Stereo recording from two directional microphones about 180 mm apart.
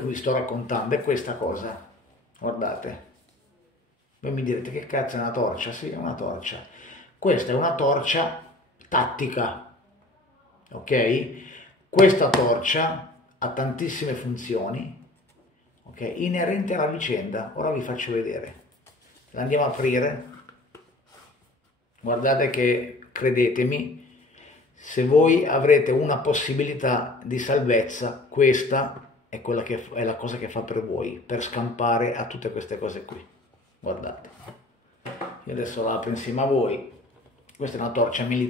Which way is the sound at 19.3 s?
45° left (ahead or behind).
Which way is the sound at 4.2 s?
45° left (ahead or behind).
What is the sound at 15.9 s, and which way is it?
Speech, 45° left (ahead or behind).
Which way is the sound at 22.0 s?
50° left (ahead or behind).